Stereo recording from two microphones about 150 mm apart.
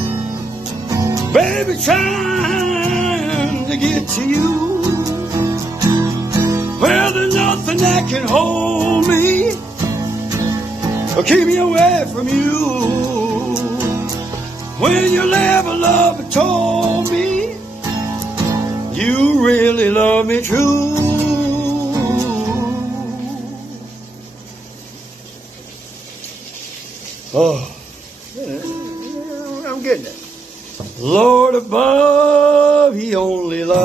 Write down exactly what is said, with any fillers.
Baby, trying to get to you. Well, there's nothing that can hold me or keep me away from you. When your never love told me you really love me true. Oh, I'm getting it. Lord above, he only loves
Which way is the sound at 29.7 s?
5° left (ahead or behind).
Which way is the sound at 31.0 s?
5° left (ahead or behind).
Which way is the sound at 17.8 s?
25° right (ahead or behind).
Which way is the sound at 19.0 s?
10° left (ahead or behind).